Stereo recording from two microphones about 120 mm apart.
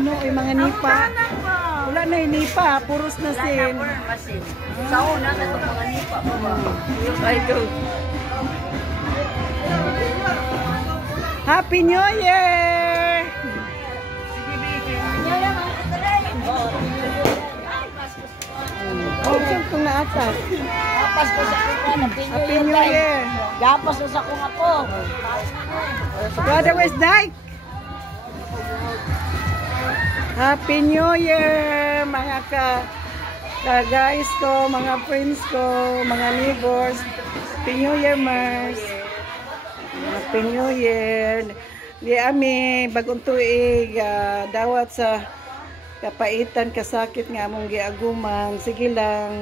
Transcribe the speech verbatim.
Ano, ay mga nipa. Wala na yung nipa, puros na sin. Wala na masin. Sa una, na itong mga nipa. Ay, ito. Happy New Year! Oh, saan kong naatak? Gapas ko sa kuwan. Happy New Year! Gapas ko sa kuwan ako. Brother, where's Dyke? Happy New Year, mga ka, ka guys ko, mga friends ko, mga neighbors. Happy New Year, Mars. Happy New Year. Di ami bagong tuig uh, dawat sa kapaitan kasakit nga among giagumang. Sige lang.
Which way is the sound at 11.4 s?
15° left (ahead or behind).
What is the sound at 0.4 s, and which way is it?
Speech, 10° right (ahead or behind).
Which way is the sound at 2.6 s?
15° right (ahead or behind).